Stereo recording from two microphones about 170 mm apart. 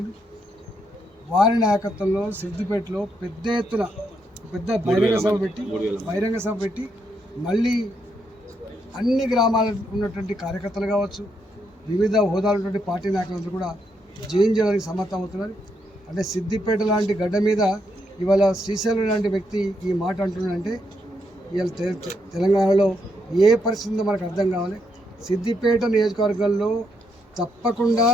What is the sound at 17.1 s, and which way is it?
Speech, 5° right (ahead or behind).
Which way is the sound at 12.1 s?
Centre (ahead or behind).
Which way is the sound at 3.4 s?
30° right (ahead or behind).